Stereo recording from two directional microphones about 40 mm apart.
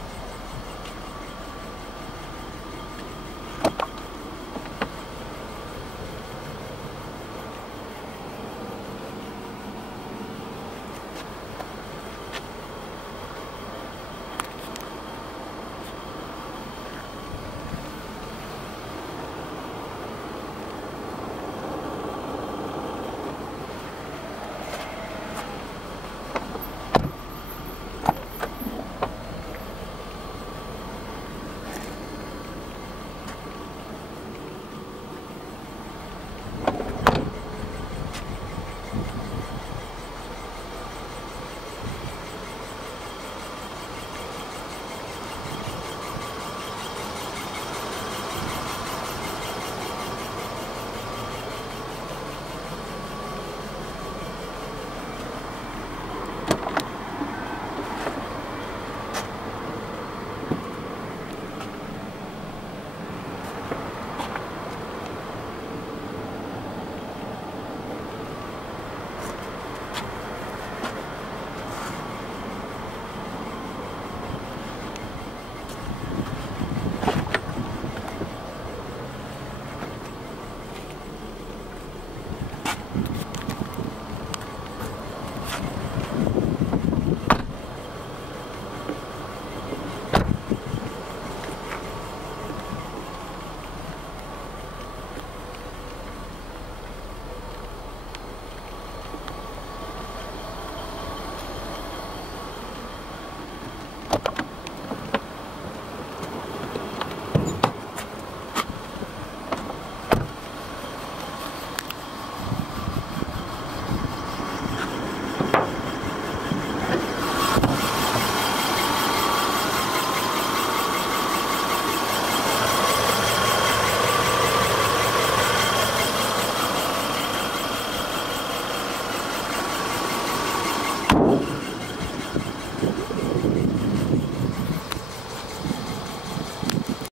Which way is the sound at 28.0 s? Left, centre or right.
Centre.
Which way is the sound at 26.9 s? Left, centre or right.
Left.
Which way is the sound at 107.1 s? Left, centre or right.
Left.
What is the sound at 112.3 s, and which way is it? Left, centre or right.
Vehicle, centre.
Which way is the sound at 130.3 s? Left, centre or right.
Centre.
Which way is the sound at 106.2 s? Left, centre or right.
Centre.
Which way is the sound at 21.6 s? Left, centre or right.
Centre.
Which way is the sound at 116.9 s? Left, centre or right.
Centre.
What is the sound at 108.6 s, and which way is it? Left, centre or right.
Insect, left.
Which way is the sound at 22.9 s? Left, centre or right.
Centre.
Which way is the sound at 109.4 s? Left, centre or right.
Centre.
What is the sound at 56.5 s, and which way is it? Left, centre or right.
Vehicle, centre.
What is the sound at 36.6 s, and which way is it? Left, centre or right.
Vehicle, centre.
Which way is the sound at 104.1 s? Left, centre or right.
Centre.